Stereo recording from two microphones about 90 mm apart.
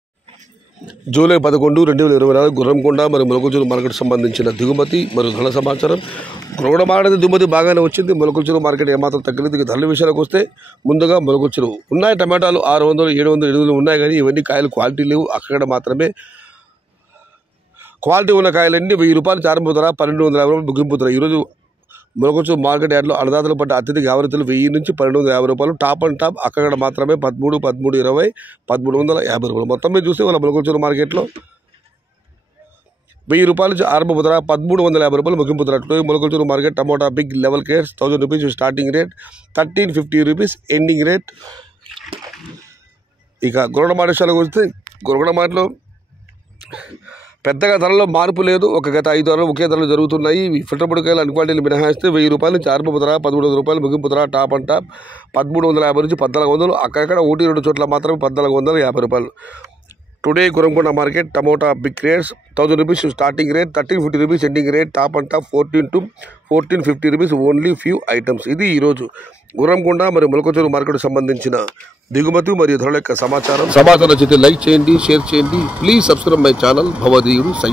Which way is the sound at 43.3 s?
25° right (ahead or behind).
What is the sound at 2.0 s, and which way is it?
A man's voice, 30° right (ahead or behind).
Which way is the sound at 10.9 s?
10° right (ahead or behind).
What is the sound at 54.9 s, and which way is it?
A man's voice, 15° right (ahead or behind).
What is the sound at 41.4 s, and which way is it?
Speech, 50° right (ahead or behind).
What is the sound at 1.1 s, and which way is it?
A man's voice, 5° left (ahead or behind).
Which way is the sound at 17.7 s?
25° right (ahead or behind).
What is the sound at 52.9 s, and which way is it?
A man's voice, 65° left (ahead or behind).